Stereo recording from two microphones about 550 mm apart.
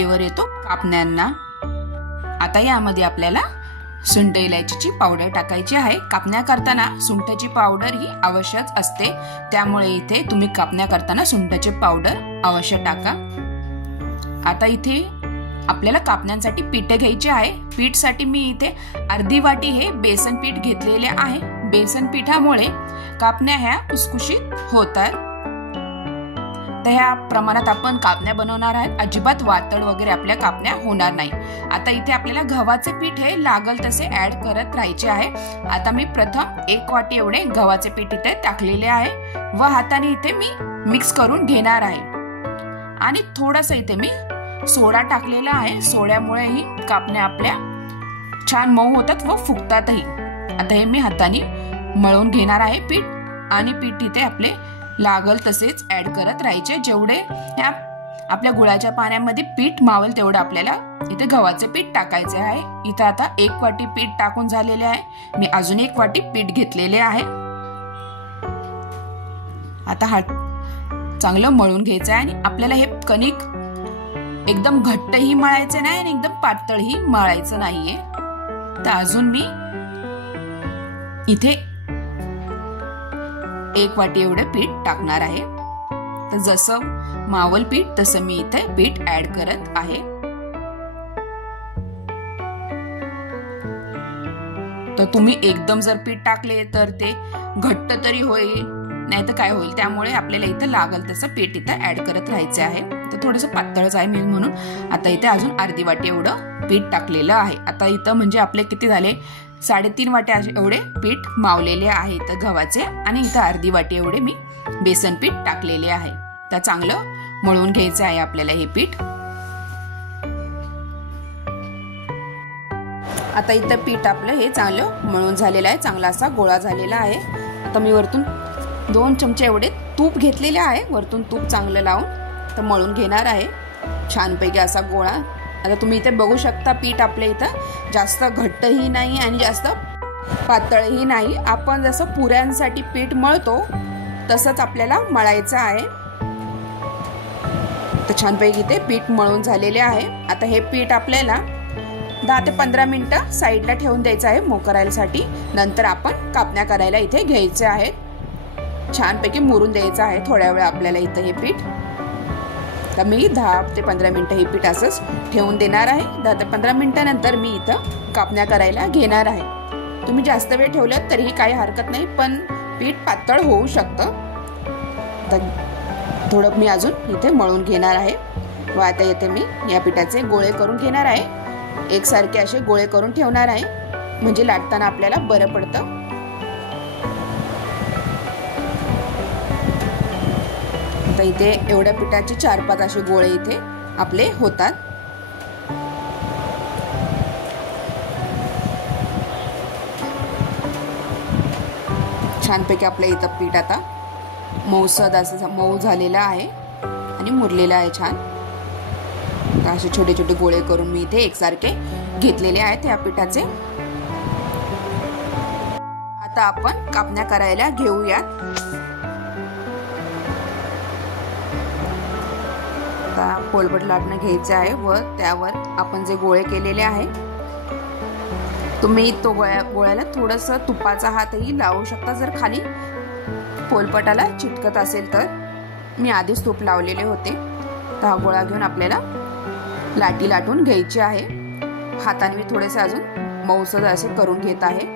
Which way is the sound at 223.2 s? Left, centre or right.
Right.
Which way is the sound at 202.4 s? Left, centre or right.
Right.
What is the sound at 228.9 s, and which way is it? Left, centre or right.
Speech, right.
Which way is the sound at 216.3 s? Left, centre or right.
Right.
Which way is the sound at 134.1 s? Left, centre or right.
Right.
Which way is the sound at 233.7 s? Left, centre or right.
Right.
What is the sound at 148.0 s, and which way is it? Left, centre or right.
Speech, right.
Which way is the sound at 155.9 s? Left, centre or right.
Right.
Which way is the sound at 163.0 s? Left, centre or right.
Right.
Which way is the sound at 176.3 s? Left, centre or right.
Right.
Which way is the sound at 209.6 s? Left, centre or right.
Right.